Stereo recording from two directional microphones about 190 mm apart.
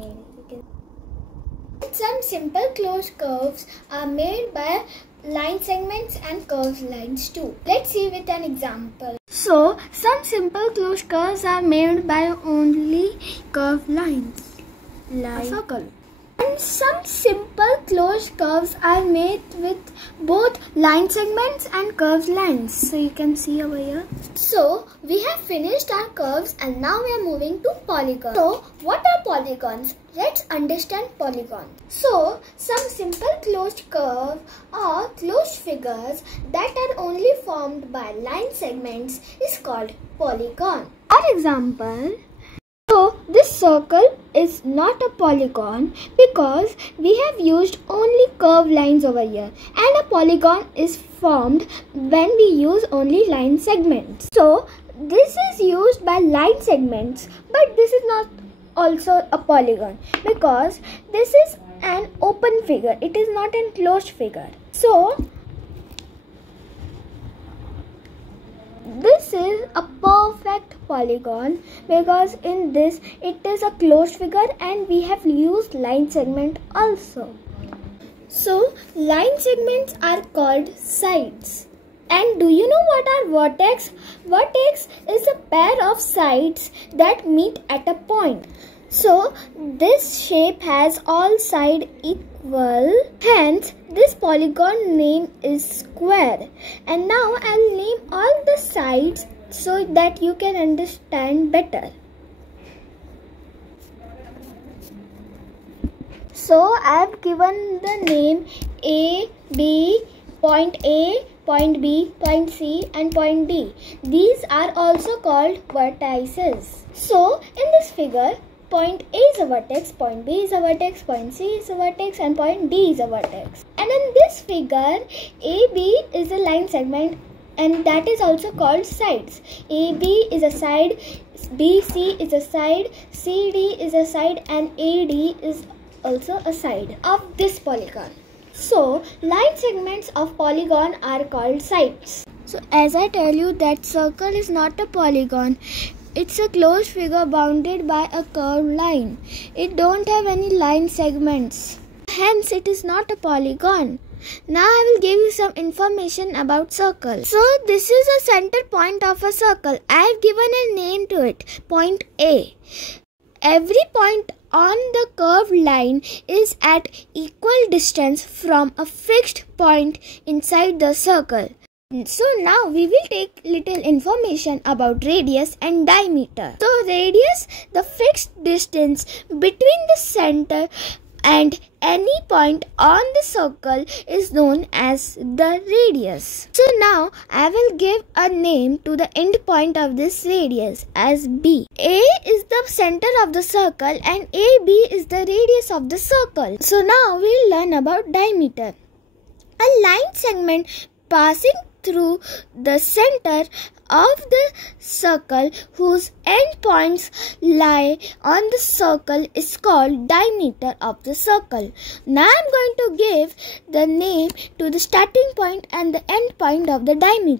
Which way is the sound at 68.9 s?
5° right (ahead or behind).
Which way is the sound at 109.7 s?
30° right (ahead or behind).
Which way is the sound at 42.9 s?
25° right (ahead or behind).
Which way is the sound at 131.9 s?
35° right (ahead or behind).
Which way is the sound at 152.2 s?
30° right (ahead or behind).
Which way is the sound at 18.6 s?
20° right (ahead or behind).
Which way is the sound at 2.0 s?
20° right (ahead or behind).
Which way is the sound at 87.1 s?
90° right.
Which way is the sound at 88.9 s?
90° right.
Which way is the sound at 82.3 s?
90° right.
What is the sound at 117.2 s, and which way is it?
A child's voice, 35° right (ahead or behind).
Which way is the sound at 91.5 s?
80° right.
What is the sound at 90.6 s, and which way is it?
A woman's voice, 75° right (ahead or behind).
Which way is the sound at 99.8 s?
90° right.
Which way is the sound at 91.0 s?
90° right.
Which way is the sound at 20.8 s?
15° right (ahead or behind).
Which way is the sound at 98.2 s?
15° right (ahead or behind).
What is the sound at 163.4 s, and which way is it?
A child's voice, 35° right (ahead or behind).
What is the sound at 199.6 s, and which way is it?
A child's voice, 35° left (ahead or behind).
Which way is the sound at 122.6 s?
30° right (ahead or behind).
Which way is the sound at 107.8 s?
25° right (ahead or behind).